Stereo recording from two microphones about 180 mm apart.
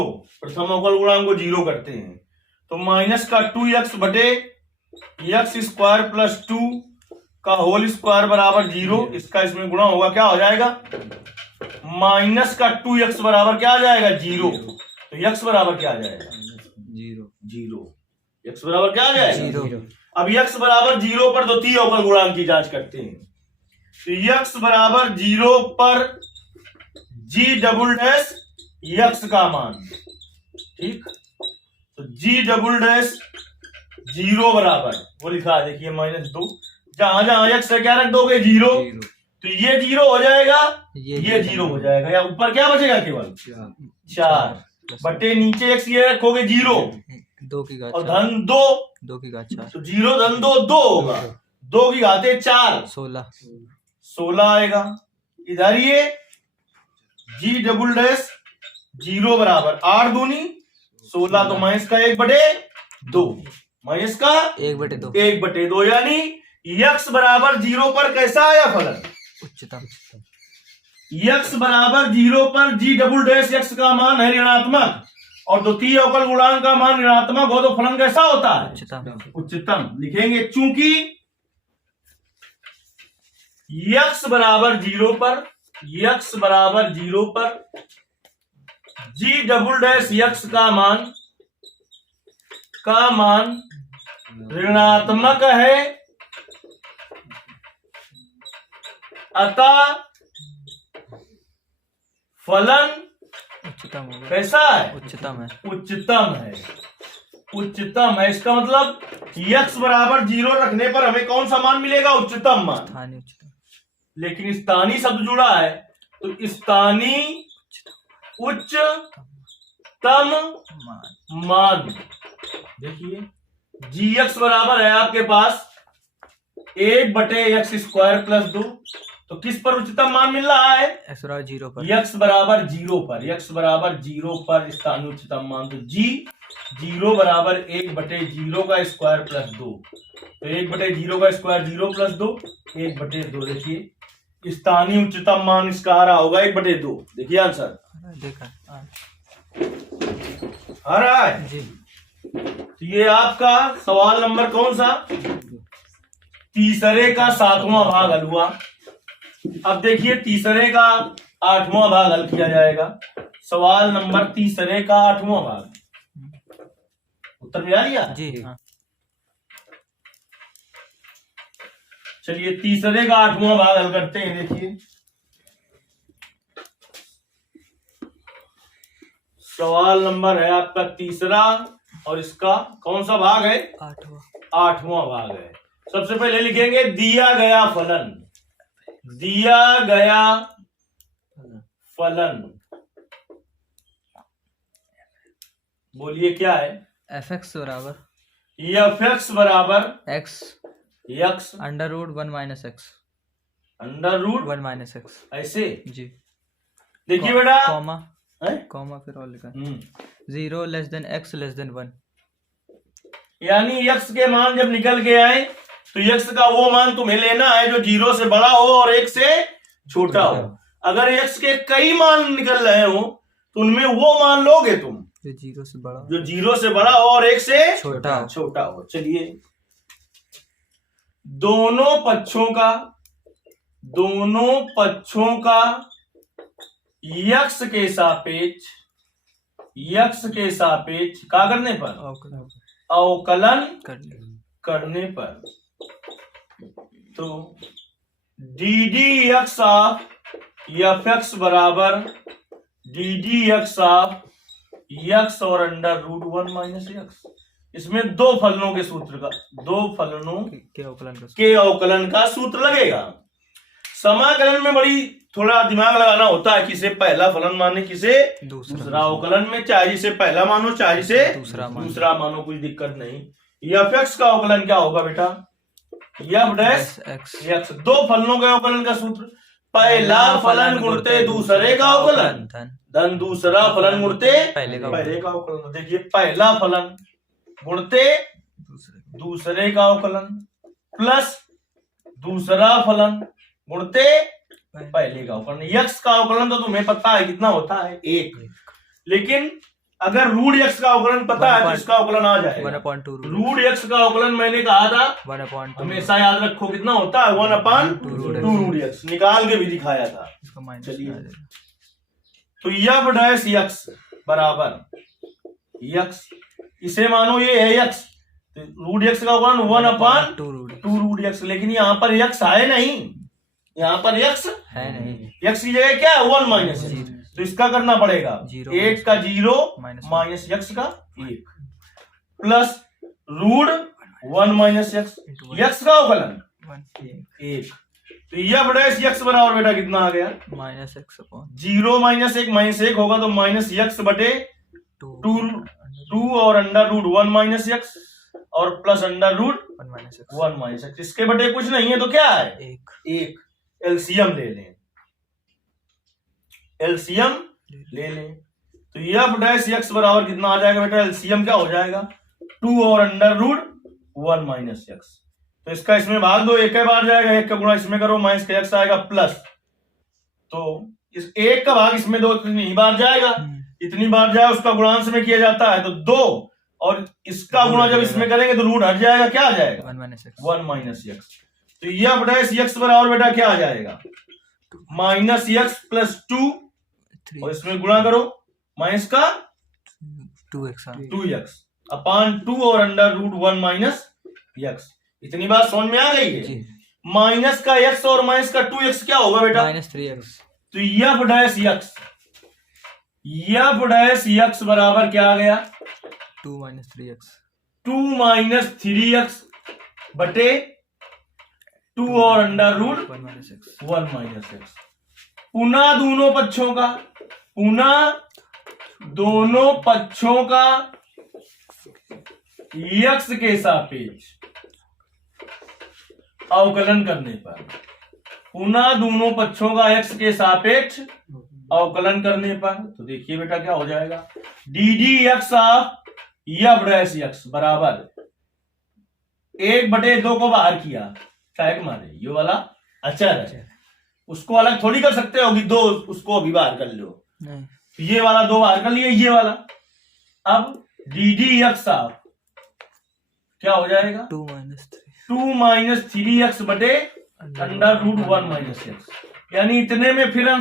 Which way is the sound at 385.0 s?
10° right (ahead or behind).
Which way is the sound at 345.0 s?
10° right (ahead or behind).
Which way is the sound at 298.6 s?
10° right (ahead or behind).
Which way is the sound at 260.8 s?
10° right (ahead or behind).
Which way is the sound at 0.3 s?
15° right (ahead or behind).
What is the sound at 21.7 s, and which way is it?
A man's voice, 15° right (ahead or behind).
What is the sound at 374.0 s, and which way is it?
A man's voice, 10° right (ahead or behind).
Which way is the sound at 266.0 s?
Centre (ahead or behind).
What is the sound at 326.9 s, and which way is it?
Speech, 10° right (ahead or behind).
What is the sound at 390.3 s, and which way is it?
Speech, 20° right (ahead or behind).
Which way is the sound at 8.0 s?
5° right (ahead or behind).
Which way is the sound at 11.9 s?
10° right (ahead or behind).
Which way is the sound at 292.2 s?
5° right (ahead or behind).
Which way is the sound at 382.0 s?
10° right (ahead or behind).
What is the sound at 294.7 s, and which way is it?
Speech, 5° right (ahead or behind).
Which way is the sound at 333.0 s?
5° left (ahead or behind).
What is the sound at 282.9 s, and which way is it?
Speech, 15° right (ahead or behind).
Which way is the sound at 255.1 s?
10° right (ahead or behind).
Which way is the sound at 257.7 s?
10° right (ahead or behind).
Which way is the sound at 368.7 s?
10° right (ahead or behind).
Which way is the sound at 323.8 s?
15° right (ahead or behind).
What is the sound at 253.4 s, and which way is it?
A man's voice, 10° right (ahead or behind).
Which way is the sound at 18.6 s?
15° right (ahead or behind).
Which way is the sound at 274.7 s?
10° right (ahead or behind).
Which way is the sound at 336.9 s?
5° left (ahead or behind).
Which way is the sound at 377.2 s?
10° right (ahead or behind).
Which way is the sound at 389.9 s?
20° right (ahead or behind).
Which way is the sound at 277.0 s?
Centre (ahead or behind).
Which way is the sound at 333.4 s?
10° right (ahead or behind).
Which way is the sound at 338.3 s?
15° right (ahead or behind).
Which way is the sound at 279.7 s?
15° right (ahead or behind).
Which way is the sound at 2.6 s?
10° right (ahead or behind).